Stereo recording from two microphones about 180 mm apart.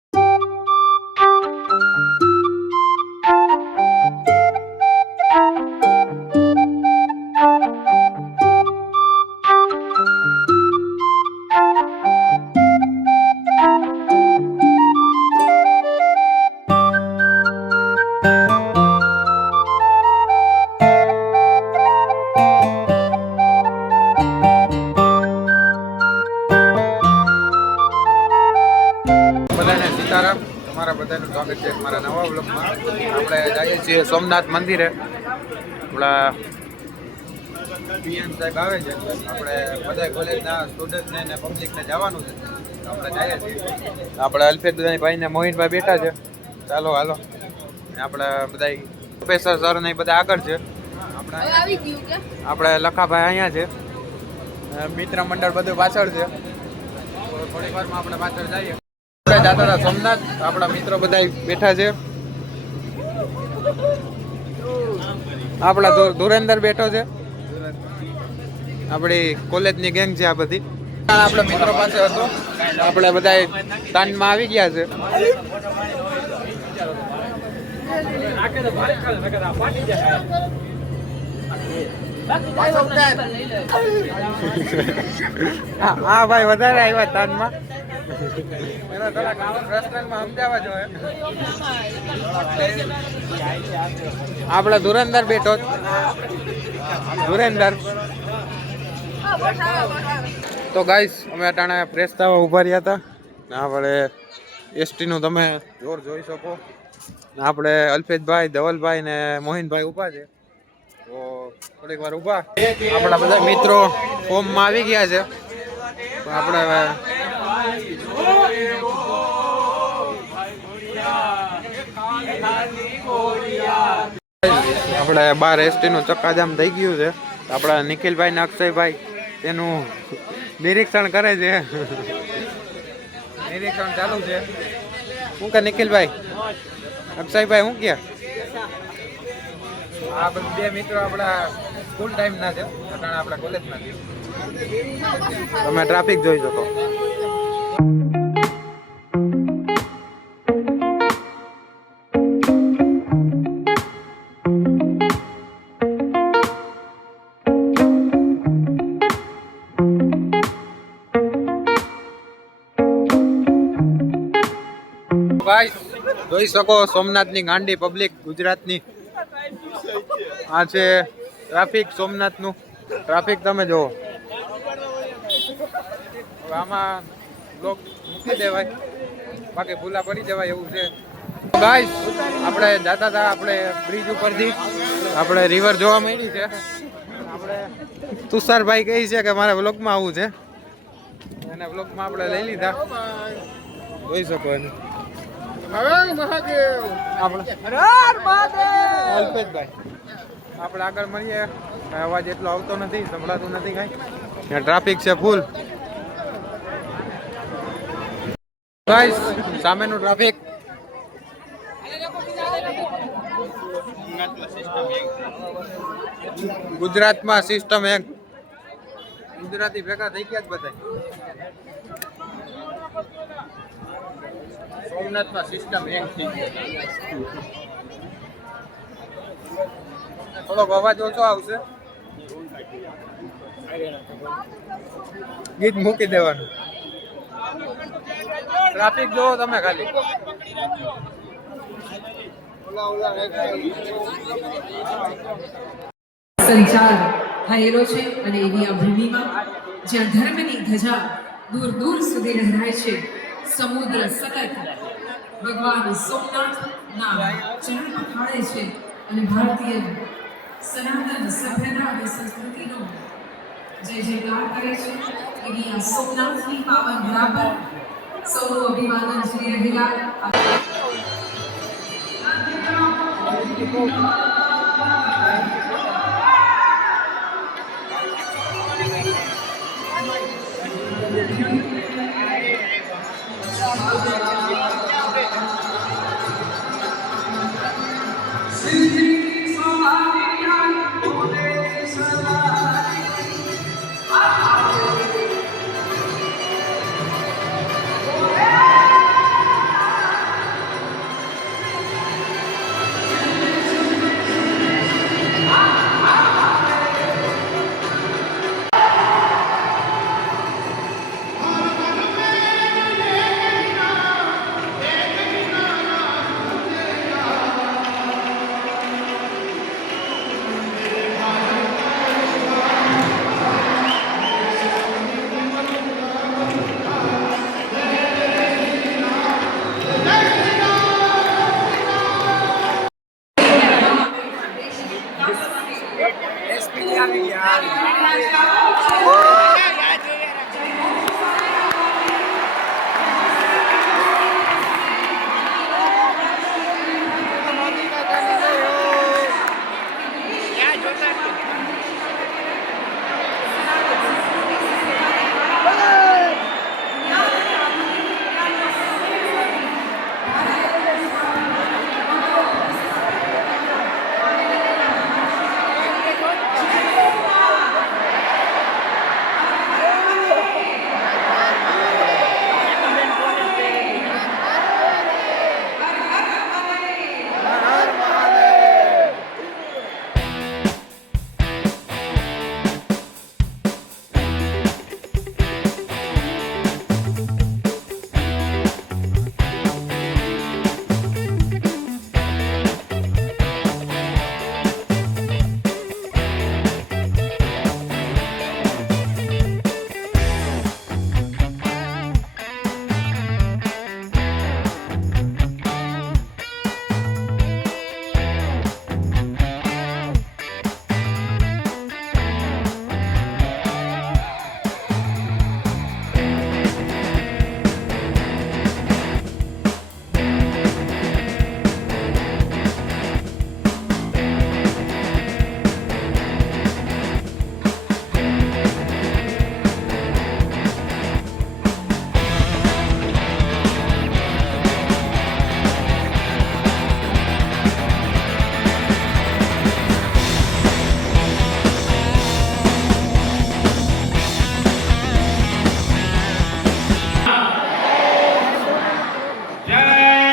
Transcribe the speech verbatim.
સીતારામ, તમારા બધાનું સ્વાગત છે મારા નવા વ્લોગમાં. આપણે જઈએ છીએ સોમનાથ મંદિરે. આપણા પીએમ સાહેબ આવે છે, આપણે બધા કોલેજના સ્ટુડન્ટને ને પબ્લિકને જવાનું છે. આપણે જઈએ છીએ. આપણે અલ્ફેદ બધાની ભાઈને મોહિનભાઈ બેઠા છે. ચાલો હાલો, આપણે બધા પ્રોફેસર સર ને બધા આગળ છે. આપણે આપણે લખાભાઈ અહીંયા છે, મિત્ર મંડળ બધું પાછળ છે. થોડી વારમાં આપણે પાછળ જઈએ. જતા હતા સોમનાથ, આપણા મિત્રો બધા બેઠા છે. આપણા ધુરેન્દર બેઠો છે, આપણી કોલેજની ગેંગ છે આ બધી. આપણા મિત્રો પાસે હતો, આપણે બધા તાનમાં આવી ગયા છે. હા ભાઈ, વધારે આવ્યા તાનમાં. આપડે ધુરંદર બેઠો, ધુરંદર. તો ગાઈસ, અમે અટાણે પ્રેસ થવા ઉભા રહ્યા હતા. આપણે એસટી નું તમે જોર જોઈ શકો. આપણે અલ્ફેદભાઈ, ધવલભાઈ ને મોહિનભાઈ ઉભા છે. તો થોડીક વાર ઉભા. આપણા બધા મિત્રો ફોર્મ માં આવી ગયા છે. આપણે આપણે બાર એસટી નું ચક્કાજામ થઈ ગયું છે. આપણા નિખિલભાઈ ને અક્ષયભાઈ તેનું નિરીક્ષણ કરે છે. નિરીક્ષણ ચાલુ છે. શું કે નિખિલભાઈ, અક્ષયભાઈ શું કે? આ બે મિત્રો આપણા સ્કૂલ ટાઈમ ના છે, આપણા કોલેજ ના છે. તમે ટ્રાફિક જોઈ શકો. જોઈ શકો સોમનાથની ગાંડી પબ્લિક ગુજરાતની. આ છે ટ્રાફિક સોમનાથનું ટ્રાફિક, તમે જુઓ. આમાં બ્લોક મૂકી દેવાય, બાકી ભૂલા પડી જવાય એવું છે. ગાઈસ, આપણે જતા હતા આપણે બ્રિજ ઉપરથી, આપણે રિવર જોવા મળી છે. આપણે તુષારભાઈ કહે છે કે મારે વ્લોગમાં આવવું છે, એને વ્લોગમાં આપણે લઈ લીધા. જોઈ શકો એને. અલ્પેશભાઈ, આપણે આગળ મળીએ. અવાજ એટલો આવતો નથી, સંભળાતું નથી કાંઈ. ટ્રાફિક છે ફૂલ. ગાઈસ, સામેનું ટ્રાફિક. ગુજરાતમાં સિસ્ટમ એક. ગુજરાતી ભેગા થઈ ગયા જ બધા. સોમનાથમાં સિસ્ટમ એક થઈ ગઈ. થોડોક અવાજ ઓછો આવશે. ગીત મૂકી દેવાનું. ટ્રાફિક જોવો તમે ખાલી. સંચાર થયેલો છે અને એવી આ ભૂમિમાં જ્યાં ધર્મની ધજા દૂર દૂર સુધી લહેરાય છે, સમુદ્ર સતત ભગવાન સોમનાથના ચરણ પખાડે છે અને ભારતીય સનાતન સભ્યતા અને સંસ્કૃતિનો જય જયકાર કરે છે. એવી આ સોમનાથની પાવન ધરા પર સૌનું અભિવાદન શ્રી રહેલા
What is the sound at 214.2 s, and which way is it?
Speech, 45° left (ahead or behind).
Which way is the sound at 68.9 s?
15° left (ahead or behind).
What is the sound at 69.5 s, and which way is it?
Speech, centre (ahead or behind).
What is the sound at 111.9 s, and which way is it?
Speech, 10° right (ahead or behind).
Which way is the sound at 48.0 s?
Centre (ahead or behind).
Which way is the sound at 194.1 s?
45° right (ahead or behind).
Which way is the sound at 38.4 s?
10° right (ahead or behind).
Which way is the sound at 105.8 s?
10° right (ahead or behind).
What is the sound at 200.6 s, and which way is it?
Speech, 10° right (ahead or behind).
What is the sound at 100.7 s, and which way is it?
Speech, 5° right (ahead or behind).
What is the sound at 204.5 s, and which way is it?
Speech, centre (ahead or behind).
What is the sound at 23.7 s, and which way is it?
Music, centre (ahead or behind).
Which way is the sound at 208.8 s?
5° right (ahead or behind).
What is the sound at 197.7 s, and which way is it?
Speech, 15° left (ahead or behind).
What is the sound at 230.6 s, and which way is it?
Speech, 10° right (ahead or behind).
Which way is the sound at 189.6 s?
5° left (ahead or behind).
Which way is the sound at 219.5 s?
10° right (ahead or behind).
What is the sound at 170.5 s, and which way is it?
A man's voice, 5° right (ahead or behind).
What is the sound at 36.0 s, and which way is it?
Speech, 5° right (ahead or behind).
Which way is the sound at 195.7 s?
5° right (ahead or behind).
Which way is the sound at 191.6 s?
5° right (ahead or behind).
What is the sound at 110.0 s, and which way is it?
Speech, 15° right (ahead or behind).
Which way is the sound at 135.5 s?
Centre (ahead or behind).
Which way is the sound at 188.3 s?
10° left (ahead or behind).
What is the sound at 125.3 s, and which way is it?
A man's voice, 5° left (ahead or behind).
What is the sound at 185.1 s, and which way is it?
Speech, 15° left (ahead or behind).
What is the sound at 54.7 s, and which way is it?
Speech, 10° right (ahead or behind).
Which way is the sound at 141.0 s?
Centre (ahead or behind).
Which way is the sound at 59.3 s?
10° right (ahead or behind).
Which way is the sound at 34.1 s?
Centre (ahead or behind).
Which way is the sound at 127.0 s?
5° right (ahead or behind).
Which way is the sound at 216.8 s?
5° left (ahead or behind).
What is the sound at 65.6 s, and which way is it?
Speech, 10° right (ahead or behind).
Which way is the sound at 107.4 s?
5° right (ahead or behind).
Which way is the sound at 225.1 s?
15° left (ahead or behind).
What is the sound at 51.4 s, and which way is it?
Speech, 60° right (ahead or behind).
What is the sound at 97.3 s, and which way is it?
Speech, 5° right (ahead or behind).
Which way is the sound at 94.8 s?
5° right (ahead or behind).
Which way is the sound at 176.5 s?
5° right (ahead or behind).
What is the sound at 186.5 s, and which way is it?
Speech, 90° left.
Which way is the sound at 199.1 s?
30° right (ahead or behind).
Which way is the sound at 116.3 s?
Centre (ahead or behind).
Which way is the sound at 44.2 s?
5° right (ahead or behind).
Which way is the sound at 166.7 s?
5° left (ahead or behind).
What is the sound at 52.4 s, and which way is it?
Speech, 10° left (ahead or behind).